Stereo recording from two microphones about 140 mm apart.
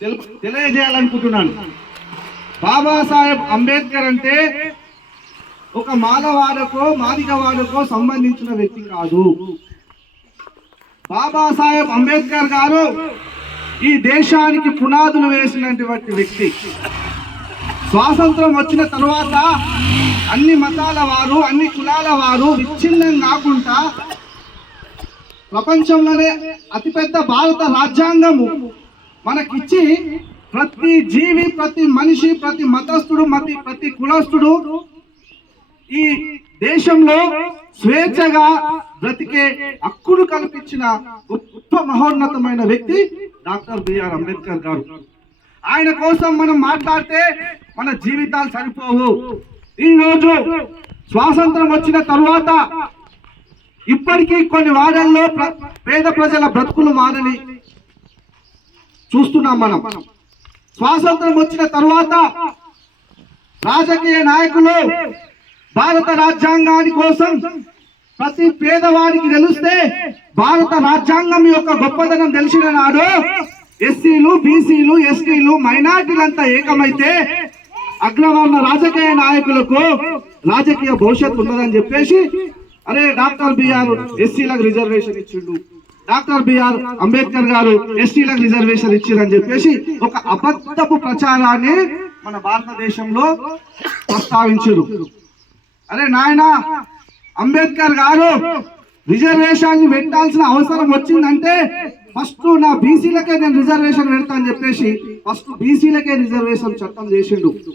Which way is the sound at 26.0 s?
30° left (ahead or behind).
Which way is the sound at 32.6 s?
5° left (ahead or behind).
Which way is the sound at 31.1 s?
15° left (ahead or behind).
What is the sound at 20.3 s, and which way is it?
A man's voice, 10° left (ahead or behind).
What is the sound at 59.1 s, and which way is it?
A man's voice, 10° left (ahead or behind).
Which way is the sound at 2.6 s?
10° left (ahead or behind).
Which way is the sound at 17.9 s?
10° left (ahead or behind).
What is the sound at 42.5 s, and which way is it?
A man's voice, 15° left (ahead or behind).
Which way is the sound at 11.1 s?
10° left (ahead or behind).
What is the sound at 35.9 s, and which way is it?
A man's voice, 15° left (ahead or behind).